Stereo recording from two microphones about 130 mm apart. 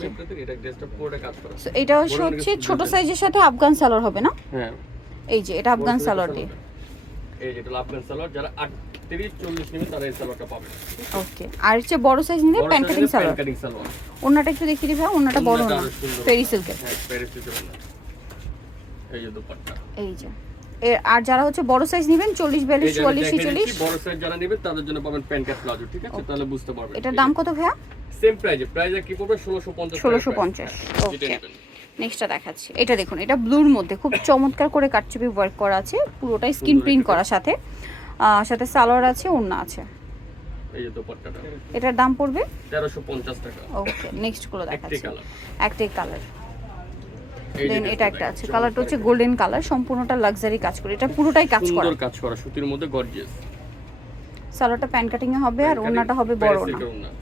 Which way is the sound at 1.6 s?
25° right (ahead or behind).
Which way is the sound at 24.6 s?
30° right (ahead or behind).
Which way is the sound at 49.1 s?
20° right (ahead or behind).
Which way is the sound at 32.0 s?
35° right (ahead or behind).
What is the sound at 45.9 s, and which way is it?
Speech, 15° right (ahead or behind).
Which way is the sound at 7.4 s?
10° right (ahead or behind).